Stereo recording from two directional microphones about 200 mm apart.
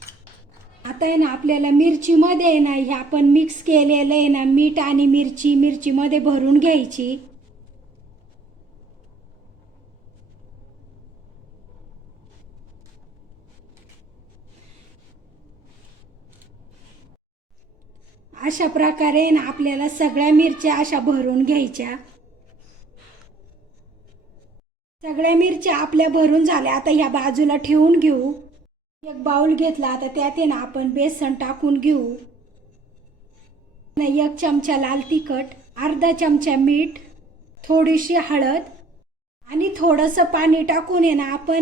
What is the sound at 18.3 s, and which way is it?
A woman's voice, 40° right (ahead or behind).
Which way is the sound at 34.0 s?
45° right (ahead or behind).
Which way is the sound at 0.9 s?
45° right (ahead or behind).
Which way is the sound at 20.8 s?
45° right (ahead or behind).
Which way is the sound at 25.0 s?
45° right (ahead or behind).